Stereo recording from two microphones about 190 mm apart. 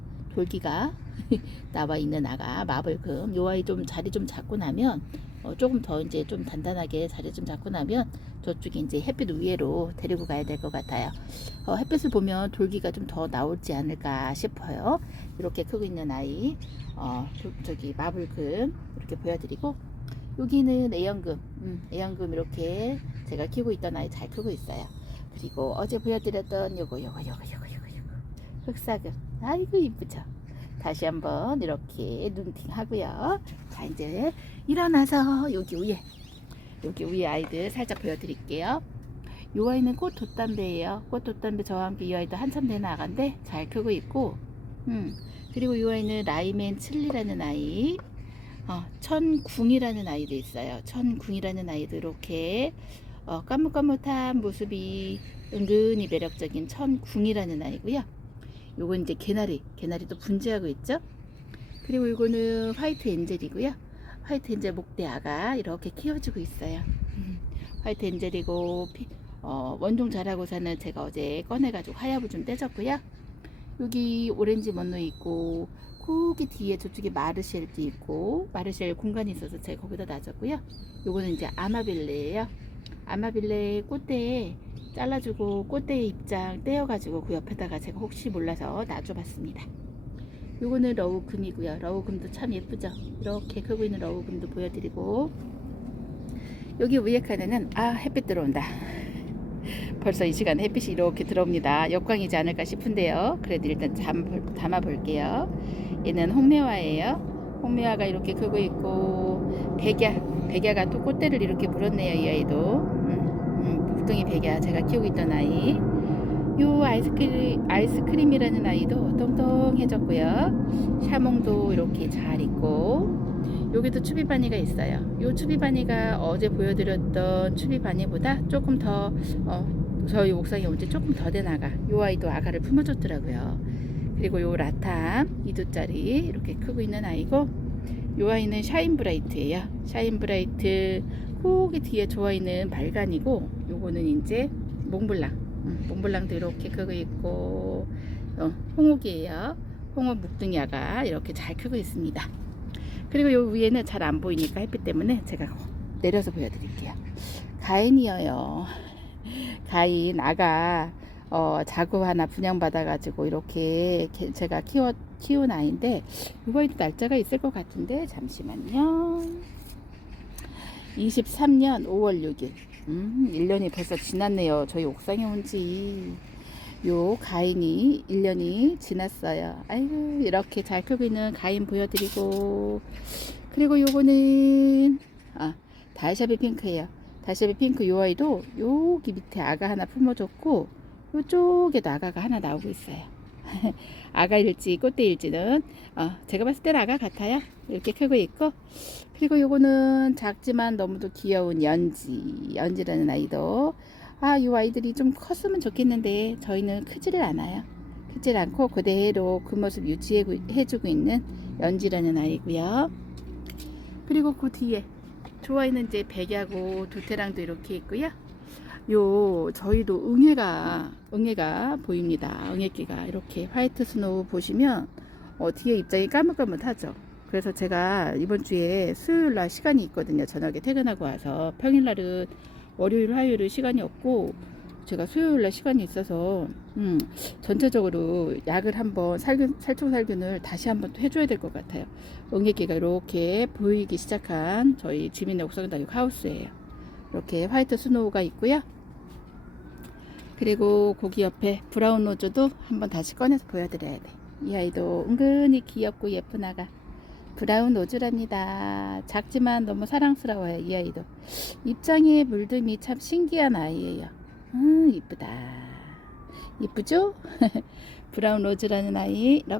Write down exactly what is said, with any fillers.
돌기가 나와 있는 아가 마블금 요 아이 좀 자리 좀 잡고 나면 어, 조금 더 이제 좀 단단하게 자리 좀 잡고 나면 저쪽에 이제 햇빛 위에로 데리고 가야 될 것 같아요. 어, 햇빛을 보면 돌기가 좀 더 나오지 않을까 싶어요. 이렇게 크고 있는 아이 어, 저기 마블금 이렇게 보여드리고, 여기는 애연금 음, 애연금 이렇게 제가 키우고 있던 아이 잘 크고 있어요. 그리고 어제 보여드렸던 요거 요거 요거 요거 요거 요거 흑사금, 아이고 이쁘죠. 다시 한번 이렇게 눈팅 하고요. 자, 이제 일어나서 여기 위에 여기 위에 아이들 살짝 보여드릴게요. 이 아이는 꽃 돛담배예요. 꽃 돛담배 저와 함께 이 아이도 한참 된 아가인데 잘 크고 있고, 음 그리고 이 아이는 라이맨 칠리라는 아이, 어, 천궁이라는 아이도 있어요. 천궁이라는 아이도 이렇게 어, 까뭇까뭇한 모습이 은근히 매력적인 천궁이라는 아이고요. 요건 이제 개나리, 개나리도 분지하고 있죠. 그리고 이거는 화이트 엔젤이고요. 화이트 엔젤 목대아가 이렇게 키워주고 있어요. 화이트 엔젤이고 피, 어, 원종 자라고사는 제가 어제 꺼내가지고 하야부 좀 떼졌고요. 여기 오렌지 먼로 있고, 거기 뒤에 저쪽에 마르쉘도 있고, 마르쉘 공간이 있어서 제가 거기다 놔줬고요. 요거는 이제 아마빌레예요. 아마빌레 꽃대에 잘라주고 꽃대의 입장 떼어가지고 그 옆에다가 제가 혹시 몰라서 놔줘봤습니다. 요거는 러우금이고요. 러우금도 참 예쁘죠. 이렇게 크고 있는 러우금도 보여드리고, 여기 위에 칸에는 아 햇빛 들어온다. 벌써 이 시간에 햇빛이 이렇게 들어옵니다. 역광이지 않을까 싶은데요. 그래도 일단 담, 담아 볼게요. 얘는 홍매화예요. 홍매화가 이렇게 크고 있고, 백야, 백야가 또 꽃대를 이렇게 물었네요. 이 아이도 음, 음, 북동이 백야, 제가 키우고 있던 아이. 요 아이스크림, 아이스크림이라는 아이도 똥똥해졌고요. 샤몽도 이렇게 잘 있고, 여기도 추비바니가 있어요. 요 추비바니가 어제 보여드렸던 추비바니보다 조금 더 어, 저희 옥상에 온 지 조금 더 된 아가, 요 아이도 아가를 품어줬더라고요. 그리고 요 라탐 이 두짜리 이렇게 크고 있는 아이고, 요 아이는 샤인브라이트예요. 샤인브라이트 거기 뒤에 좋아있는 발간이고, 요거는 이제 몽블랑, 음, 몽블랑도 이렇게 크고 있고, 어, 홍옥이에요. 홍옥 묵둥이아가 이렇게 잘 크고 있습니다. 그리고 요 위에는 잘 안 보이니까 햇빛 때문에 제가 내려서 보여드릴게요. 가인이에요. 가인 아가 어, 자구 하나 분양받아가지고 이렇게 제가 키워, 키운 아이인데, 이거에도 날짜가 있을 것 같은데, 잠시만요. 이십삼 년 오월 육일. 음, 일 년이 벌써 지났네요. 저희 옥상에 온 지. 요 가인이 일 년이 지났어요. 아이고, 이렇게 잘 크고 있는 가인 보여드리고, 그리고 요거는 아, 달샤비 핑크예요. 달샤비 핑크 요 아이도 여기 밑에 아가 하나 품어줬고, 요쪽에도 아가가 하나 나오고 있어요. 아가일지 꽃대일지는 어, 제가 봤을 때는 아가 같아요. 이렇게 크고 있고, 그리고 요거는 작지만 너무도 귀여운 연지, 연지라는 아이도, 아, 이 아이들이 좀 컸으면 좋겠는데 저희는 크지를 않아요. 크질 않고 그대로 그 모습 유지해주고 있는 연지라는 아이고요. 그리고 그 뒤에 좋아있는 이제 백야고 도태랑도 이렇게 있고요. 요 저희도 응애가 응애가 보입니다. 응애끼가 이렇게 화이트 스노우 보시면 어, 뒤에 입장이 까뭇까뭇하죠. 그래서 제가 이번 주에 수요일날 시간이 있거든요. 저녁에 퇴근하고 와서 평일날은 월요일 화요일은 시간이 없고, 제가 수요일날 시간이 있어서 음, 전체적으로 약을 한번 살균, 살충살균을 다시 한번 또 해줘야 될 것 같아요. 응애끼가 이렇게 보이기 시작한 저희 지민의 옥상다육 하우스예요. 이렇게 화이트 스노우가 있고요. 그리고 거기 옆에 브라운 로즈도 한번 다시 꺼내서 보여드려야 돼. 이 아이도 은근히 귀엽고 예쁜 아가 브라운 로즈랍니다. 작지만 너무 사랑스러워요. 이 아이도 입장에 물듦이 참 신기한 아이예요. 음, 이쁘다. 이쁘죠? 브라운 로즈라는 아이 이렇게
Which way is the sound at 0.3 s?
25° left (ahead or behind).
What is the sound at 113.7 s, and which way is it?
A woman's voice, centre (ahead or behind).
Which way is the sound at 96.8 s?
5° left (ahead or behind).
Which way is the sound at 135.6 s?
5° right (ahead or behind).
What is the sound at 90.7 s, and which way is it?
Speech, centre (ahead or behind).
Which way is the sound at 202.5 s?
20° left (ahead or behind).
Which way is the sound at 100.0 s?
Centre (ahead or behind).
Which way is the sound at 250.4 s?
25° left (ahead or behind).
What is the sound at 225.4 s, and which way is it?
Speech, 15° left (ahead or behind).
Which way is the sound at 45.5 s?
5° right (ahead or behind).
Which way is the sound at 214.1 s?
20° left (ahead or behind).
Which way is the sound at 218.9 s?
15° left (ahead or behind).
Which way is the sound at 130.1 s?
5° right (ahead or behind).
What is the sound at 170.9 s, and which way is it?
A woman's voice, 20° left (ahead or behind).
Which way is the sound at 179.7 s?
20° left (ahead or behind).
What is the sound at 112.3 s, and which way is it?
Vehicle, centre (ahead or behind).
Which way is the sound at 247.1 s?
20° left (ahead or behind).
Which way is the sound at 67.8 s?
Centre (ahead or behind).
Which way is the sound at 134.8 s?
5° right (ahead or behind).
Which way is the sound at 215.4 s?
Centre (ahead or behind).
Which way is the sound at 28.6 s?
15° left (ahead or behind).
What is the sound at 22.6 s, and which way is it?
Speech, 15° left (ahead or behind).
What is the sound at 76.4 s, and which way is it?
Speech, 15° right (ahead or behind).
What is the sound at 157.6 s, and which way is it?
A woman's voice, 15° left (ahead or behind).